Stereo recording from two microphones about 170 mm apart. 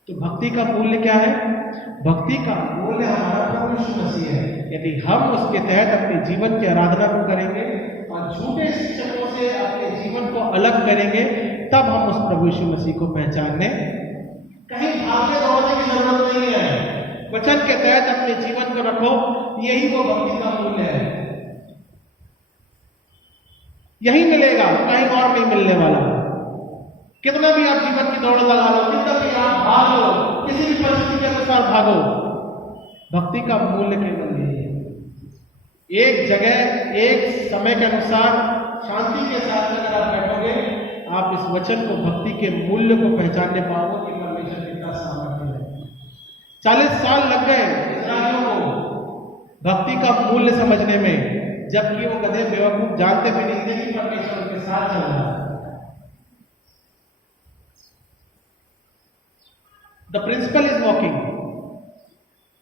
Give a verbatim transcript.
तो भक्ति का मूल्य क्या है? भक्ति का मूल्य हमारा प्रभु यीशु मसीह है। यदि हम उसके तहत अपने जीवन की आराधना को करेंगे और झूठे शिक्षकों से अपने जीवन को अलग करेंगे, तब हम उस प्रभु यीशु मसीह को पहचानने कहीं भागे दौड़ने की जरूरत नहीं है। वचन के तहत अपने जीवन को रखो, यही वो भक्ति का मूल्य है। यही मिलेगा, कहीं और नहीं मिलने वाला। कितना भी आप जीवन की दौड़ लगा लो, कितना भी आप भागो, किसी भी परिस्थिति के अनुसार भागो, भक्ति का मूल्य केवल यही है। एक जगह एक समय के अनुसार शांति के साथ अगर आप बैठोगे, आप इस वचन को, भक्ति के मूल्य को पहचानने पाओगे कि परमेश्वर कितना सामर्थ्य है। चालीस साल लग गए इस्राएलियों को भक्ति का मूल्य समझने में, जबकि वो गधे बेवकूफ जानते भी नहीं थे कि परमेश्वर उनके साथ चल रहा है। The principle is walking.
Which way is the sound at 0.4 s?
40° left (ahead or behind).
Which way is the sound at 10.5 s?
40° left (ahead or behind).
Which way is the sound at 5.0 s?
40° left (ahead or behind).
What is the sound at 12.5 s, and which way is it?
A man's voice, 40° left (ahead or behind).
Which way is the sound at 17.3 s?
40° left (ahead or behind).